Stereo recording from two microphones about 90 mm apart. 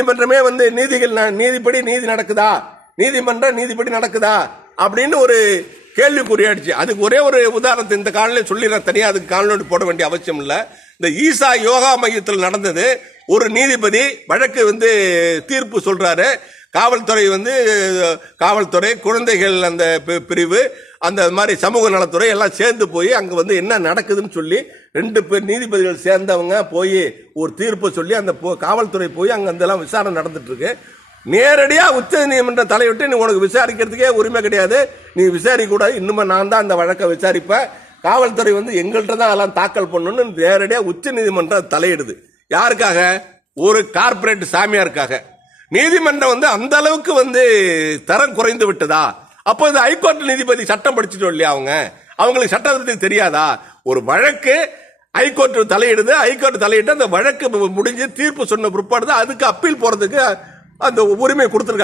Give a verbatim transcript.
நீதிமன்றமே வந்து நீதிகள் நீதிப்படி நீதி நடக்குதா, நீதிமன்றம் நீதிப்படி நடக்குதா அப்படின்னு ஒரு கேள்விக்குறியாடுச்சு. அதுக்கு ஒரே ஒரு உதாரணத்தை இந்த காலையில் சொல்லிடுறேன், தனியாக அதுக்கு காணொலி போட வேண்டிய அவசியம் இல்லை. இந்த ஈசா யோகா மையத்தில் நடந்தது. ஒரு நீதிபதி வழக்கு வந்து தீர்ப்பு சொல்றாரு. காவல்துறை வந்து காவல்துறை குழந்தைகள் அந்த பிரிவு அந்த மாதிரி சமூக நலத்துறை எல்லாம் சேர்ந்து போய் அங்கே வந்து என்ன நடக்குதுன்னு சொல்லி ரெண்டு பேர் நீதிபதிகள் சேர்ந்தவங்க போய் ஒரு தீர்ப்பு சொல்லி அந்த காவல்துறை போய் அங்கே அதெல்லாம் விசாரணை நடந்துட்டு இருக்கு. நேரடியாக உச்ச நீதிமன்ற தலையிட்டு நீ உனக்கு விசாரிக்கிறதுக்கே உரிமை கிடையாது, நீ விசாரிக்க கூடாது, இன்னுமே நான் தான் அந்த வழக்கை விசாரிப்பேன், காவல்துறை வந்து எங்கள்கிட்ட தான் அதெல்லாம் தாக்கல் பண்ணணும்னு நேரடியாக உச்ச நீதிமன்றம் தலையிடுது. யாருக்காக? ஒரு கார்பரேட் சாமியாருக்காக. நீதிமன்றம் வந்து அந்த அளவுக்கு வந்து தரம் குறைந்து விட்டதா? அப்போ இந்த ஹைகோர்ட் நீதிபதி சட்டம் படிச்சுட்டோம் இல்லையா, அவங்க அவங்களுக்கு சட்டத்தை தெரியாதா? ஒரு வழக்கு ஹைகோர்ட் தலையிடுது, ஹைகோர்ட் தலையிட்டு அந்த வழக்கு முடிஞ்சு தீர்ப்பு சொன்ன பிற்பாடு அதுக்கு அப்பீல் போறதுக்கு அந்த உரிமை கொடுத்துருக்காங்க.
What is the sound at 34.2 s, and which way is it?
A man's voice, 20° right (ahead or behind).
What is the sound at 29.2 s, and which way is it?
A man's voice, 20° right (ahead or behind).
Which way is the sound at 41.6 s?
40° right (ahead or behind).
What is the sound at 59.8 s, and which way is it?
A man's voice, 50° right (ahead or behind).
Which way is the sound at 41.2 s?
25° right (ahead or behind).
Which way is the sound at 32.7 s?
25° right (ahead or behind).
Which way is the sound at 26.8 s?
25° right (ahead or behind).